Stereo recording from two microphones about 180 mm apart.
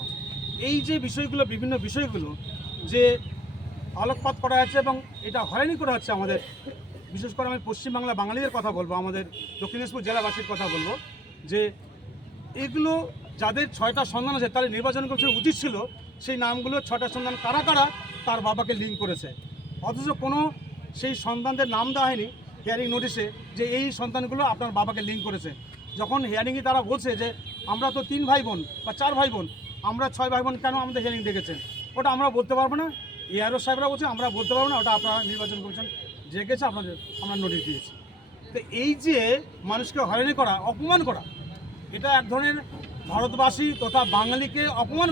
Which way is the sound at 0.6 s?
20° left (ahead or behind).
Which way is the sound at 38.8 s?
20° left (ahead or behind).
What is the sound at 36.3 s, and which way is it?
A man's voice, 25° left (ahead or behind).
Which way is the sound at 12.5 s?
20° left (ahead or behind).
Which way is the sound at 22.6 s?
20° left (ahead or behind).